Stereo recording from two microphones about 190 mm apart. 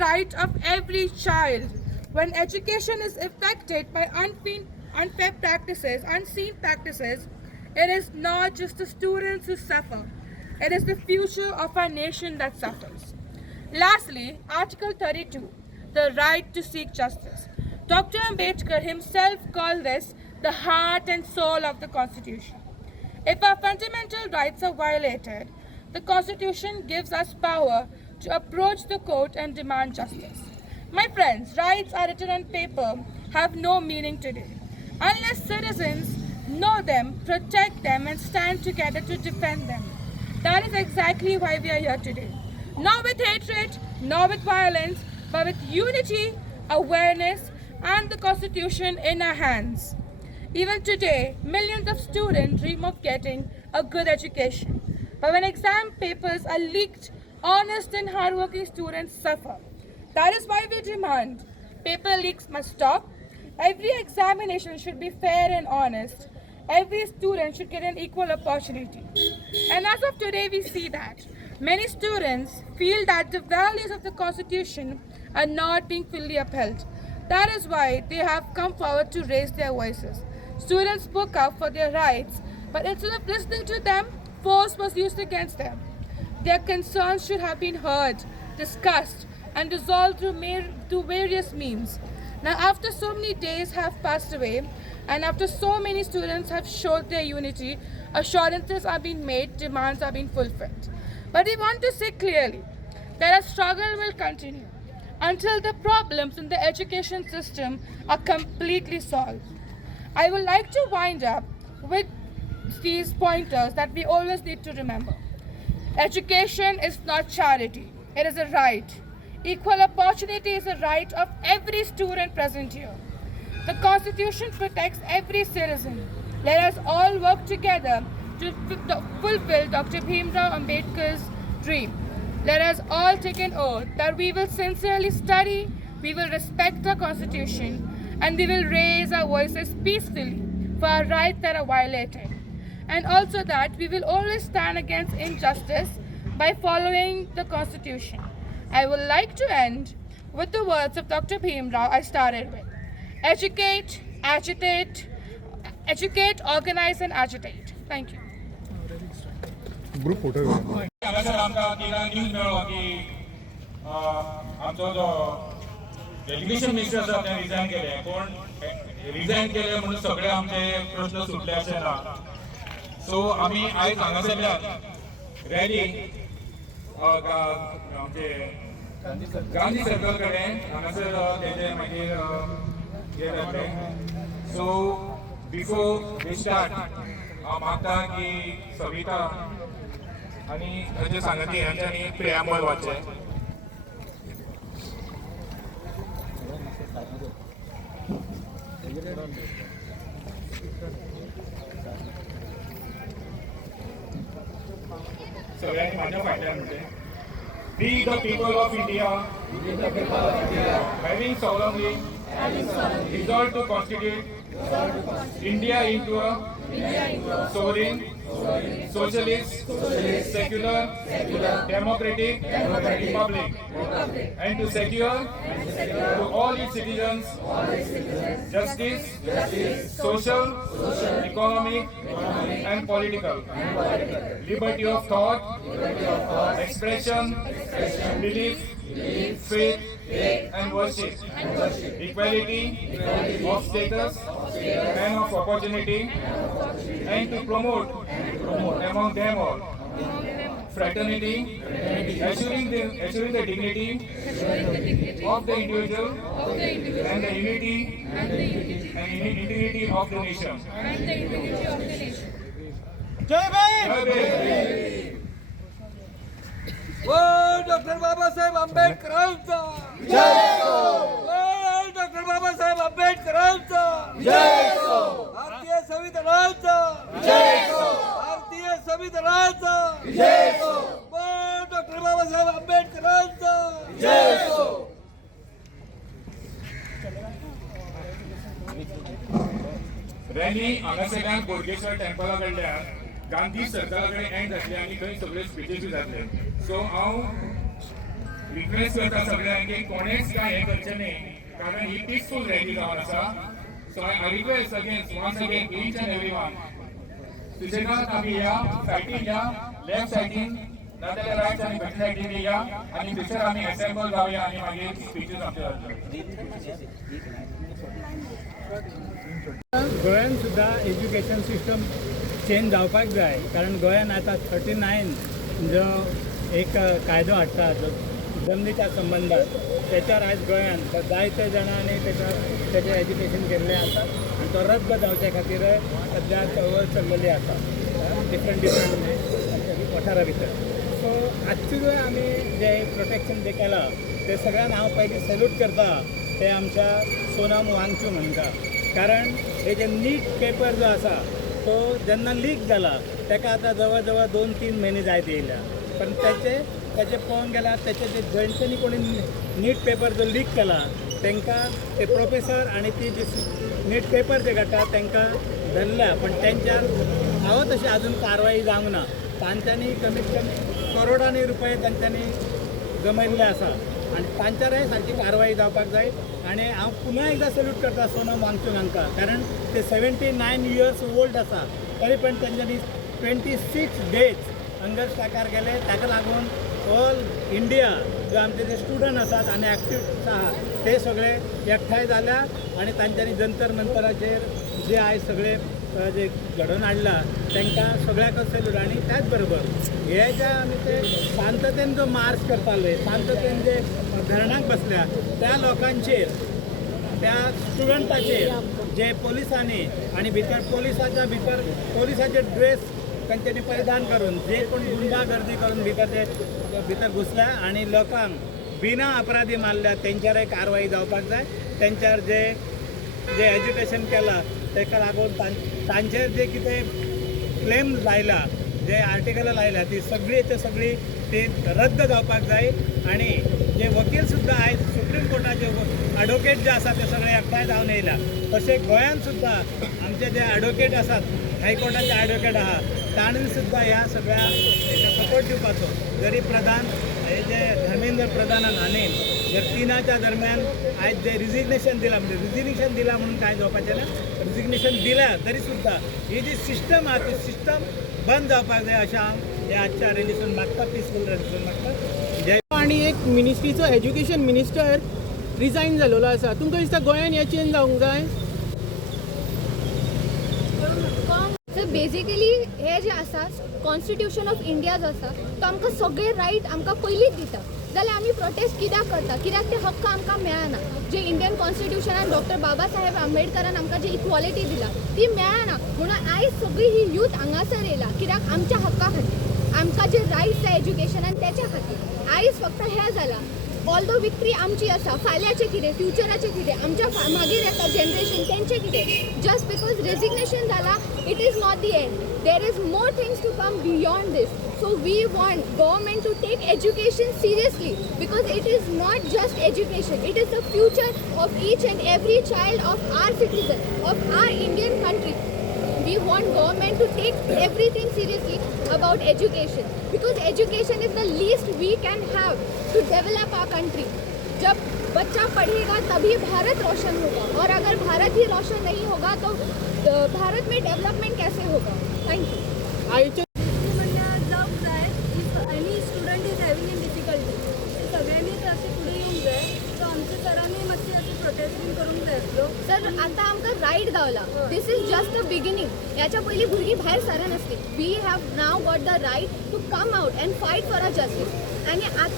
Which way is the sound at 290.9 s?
30° right (ahead or behind).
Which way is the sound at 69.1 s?
60° left (ahead or behind).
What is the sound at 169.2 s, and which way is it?
A man's voice, 5° left (ahead or behind).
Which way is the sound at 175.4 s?
40° left (ahead or behind).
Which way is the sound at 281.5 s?
25° left (ahead or behind).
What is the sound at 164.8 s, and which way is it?
A man's voice, 10° left (ahead or behind).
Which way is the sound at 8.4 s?
50° right (ahead or behind).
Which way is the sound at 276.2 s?
15° left (ahead or behind).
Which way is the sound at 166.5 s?
Centre (ahead or behind).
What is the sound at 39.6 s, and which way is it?
Speech, 10° left (ahead or behind).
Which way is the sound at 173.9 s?
30° left (ahead or behind).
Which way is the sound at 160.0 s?
65° right (ahead or behind).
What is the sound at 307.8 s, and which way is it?
A man's voice, 45° right (ahead or behind).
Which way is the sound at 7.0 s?
55° right (ahead or behind).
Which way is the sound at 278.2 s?
35° left (ahead or behind).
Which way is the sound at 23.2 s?
5° left (ahead or behind).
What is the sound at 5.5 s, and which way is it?
Speech, 45° right (ahead or behind).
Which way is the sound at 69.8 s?
5° right (ahead or behind).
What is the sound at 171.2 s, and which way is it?
Speech, centre (ahead or behind).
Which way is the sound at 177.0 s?
50° left (ahead or behind).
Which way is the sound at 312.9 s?
10° left (ahead or behind).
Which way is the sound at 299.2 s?
55° right (ahead or behind).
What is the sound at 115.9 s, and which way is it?
A woman's voice, 5° right (ahead or behind).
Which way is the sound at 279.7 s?
20° left (ahead or behind).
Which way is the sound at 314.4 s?
5° right (ahead or behind).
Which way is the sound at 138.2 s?
Centre (ahead or behind).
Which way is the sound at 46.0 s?
5° right (ahead or behind).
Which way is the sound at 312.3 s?
10° right (ahead or behind).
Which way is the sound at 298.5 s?
55° right (ahead or behind).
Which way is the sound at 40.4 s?
5° right (ahead or behind).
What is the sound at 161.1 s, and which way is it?
A man's voice, 15° right (ahead or behind).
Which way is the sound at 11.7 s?
10° right (ahead or behind).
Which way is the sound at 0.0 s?
5° left (ahead or behind).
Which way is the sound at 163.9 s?
5° right (ahead or behind).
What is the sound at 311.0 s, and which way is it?
A man's voice, 5° left (ahead or behind).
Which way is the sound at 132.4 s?
5° right (ahead or behind).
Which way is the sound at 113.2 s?
5° right (ahead or behind).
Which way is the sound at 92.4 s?
Centre (ahead or behind).